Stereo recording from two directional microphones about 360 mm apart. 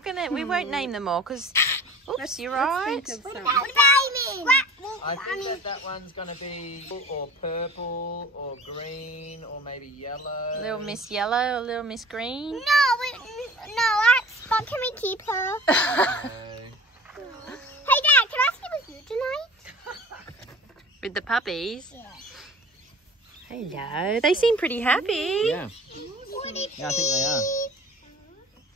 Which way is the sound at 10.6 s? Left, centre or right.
Centre.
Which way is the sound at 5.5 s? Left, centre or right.
Centre.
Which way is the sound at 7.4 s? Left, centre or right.
Centre.